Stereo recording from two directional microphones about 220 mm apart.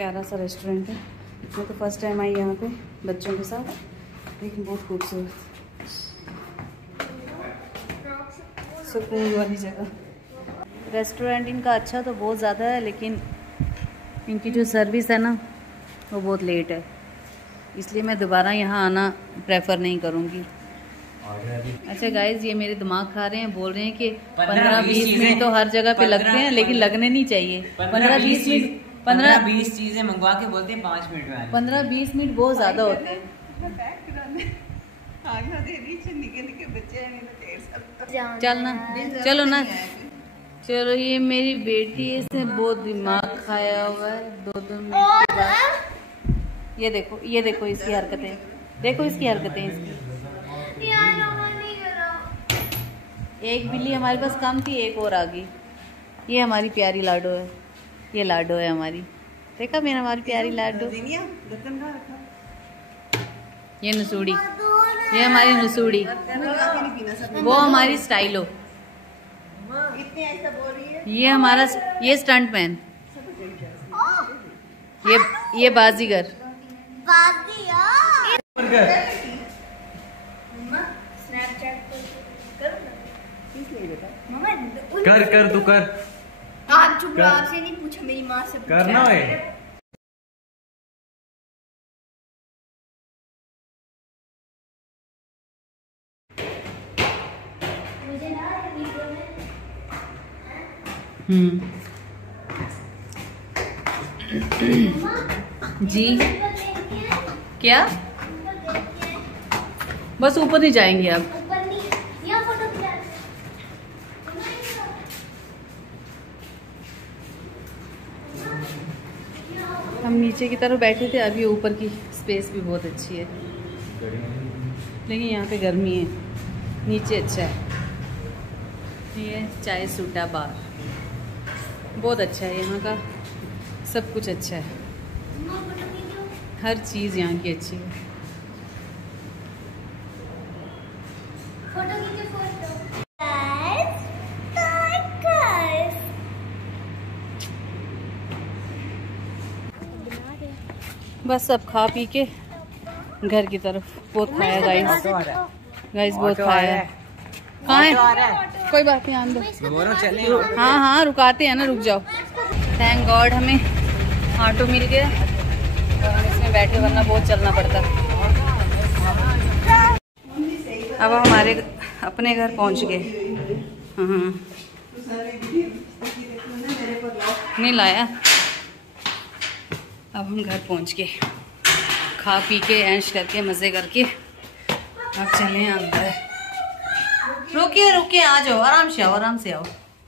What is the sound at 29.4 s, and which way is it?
A woman's voice, 50° right (ahead or behind).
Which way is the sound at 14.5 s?
5° right (ahead or behind).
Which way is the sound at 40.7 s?
5° left (ahead or behind).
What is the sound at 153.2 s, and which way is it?
A woman's voice, centre (ahead or behind).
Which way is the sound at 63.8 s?
Centre (ahead or behind).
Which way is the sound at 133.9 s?
5° left (ahead or behind).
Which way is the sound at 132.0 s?
5° left (ahead or behind).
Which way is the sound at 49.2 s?
5° left (ahead or behind).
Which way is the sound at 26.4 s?
5° left (ahead or behind).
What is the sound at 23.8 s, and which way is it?
A woman's voice, 5° left (ahead or behind).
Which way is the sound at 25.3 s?
5° left (ahead or behind).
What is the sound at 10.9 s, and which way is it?
A woman's voice, 5° left (ahead or behind).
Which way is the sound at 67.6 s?
5° left (ahead or behind).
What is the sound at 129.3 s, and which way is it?
A woman's voice, centre (ahead or behind).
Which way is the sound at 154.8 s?
25° left (ahead or behind).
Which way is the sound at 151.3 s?
Centre (ahead or behind).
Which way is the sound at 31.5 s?
20° left (ahead or behind).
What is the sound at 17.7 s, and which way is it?
A woman's voice, 15° left (ahead or behind).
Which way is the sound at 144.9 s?
5° right (ahead or behind).